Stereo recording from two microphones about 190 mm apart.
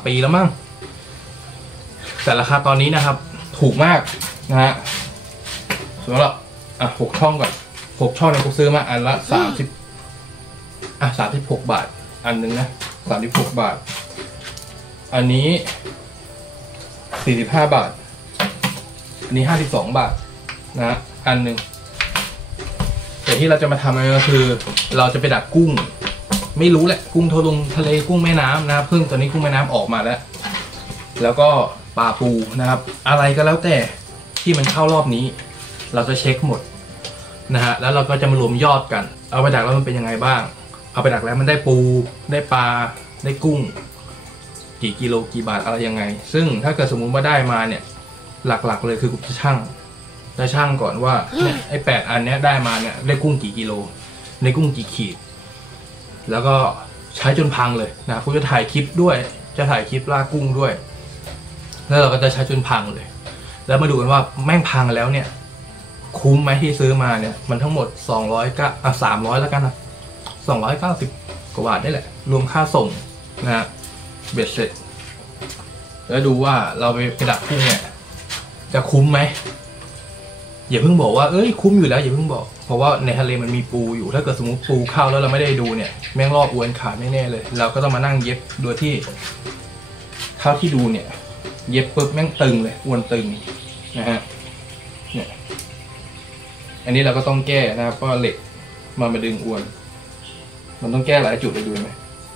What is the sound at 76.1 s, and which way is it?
Speech, centre (ahead or behind).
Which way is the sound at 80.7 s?
5° right (ahead or behind).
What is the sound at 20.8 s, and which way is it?
Speech, 5° right (ahead or behind).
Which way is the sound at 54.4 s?
5° right (ahead or behind).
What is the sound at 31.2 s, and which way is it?
Speech, centre (ahead or behind).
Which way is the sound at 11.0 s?
5° right (ahead or behind).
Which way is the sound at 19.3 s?
5° right (ahead or behind).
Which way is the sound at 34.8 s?
Centre (ahead or behind).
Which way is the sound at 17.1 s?
5° right (ahead or behind).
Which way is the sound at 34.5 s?
15° left (ahead or behind).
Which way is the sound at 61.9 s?
5° right (ahead or behind).